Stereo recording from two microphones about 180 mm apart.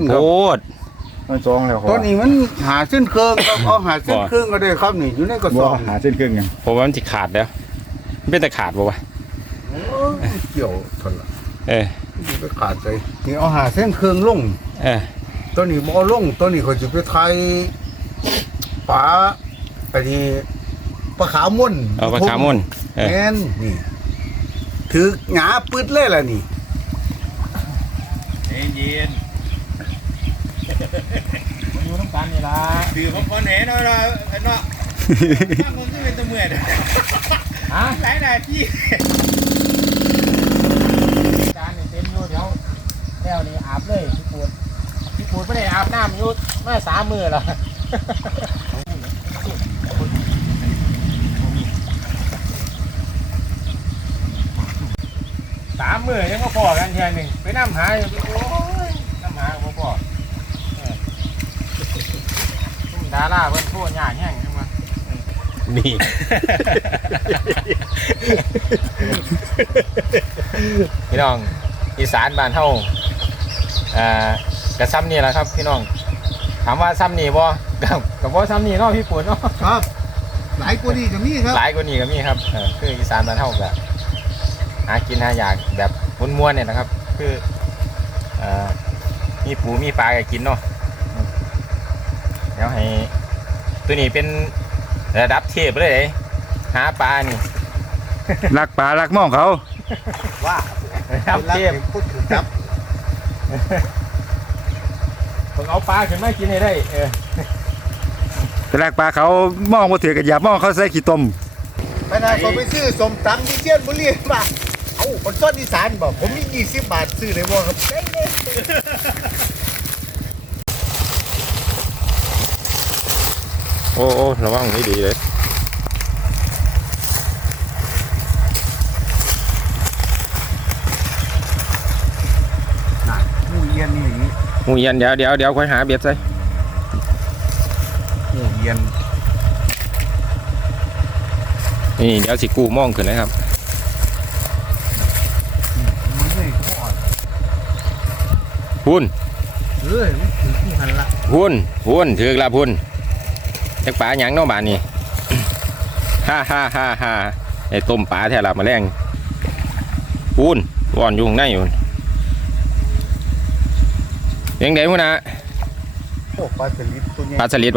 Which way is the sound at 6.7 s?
5° right (ahead or behind).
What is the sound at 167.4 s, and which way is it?
Speech, centre (ahead or behind).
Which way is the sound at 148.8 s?
Centre (ahead or behind).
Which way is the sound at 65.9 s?
60° left (ahead or behind).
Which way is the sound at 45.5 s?
15° right (ahead or behind).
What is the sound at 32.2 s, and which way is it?
Speech, 15° right (ahead or behind).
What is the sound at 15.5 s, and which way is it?
Speech, 15° right (ahead or behind).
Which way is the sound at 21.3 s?
10° right (ahead or behind).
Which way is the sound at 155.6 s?
20° right (ahead or behind).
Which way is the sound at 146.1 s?
10° right (ahead or behind).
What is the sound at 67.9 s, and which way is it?
Speech, 40° left (ahead or behind).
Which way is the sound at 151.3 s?
Centre (ahead or behind).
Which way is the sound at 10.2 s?
Centre (ahead or behind).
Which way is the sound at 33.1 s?
55° left (ahead or behind).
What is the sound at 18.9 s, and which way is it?
Speech, 15° right (ahead or behind).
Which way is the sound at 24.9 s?
10° right (ahead or behind).